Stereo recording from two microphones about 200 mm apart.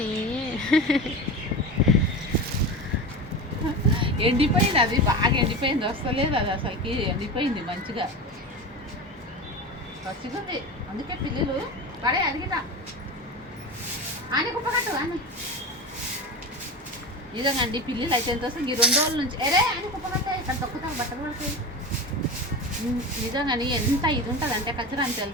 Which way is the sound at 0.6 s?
Centre (ahead or behind).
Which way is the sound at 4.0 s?
25° right (ahead or behind).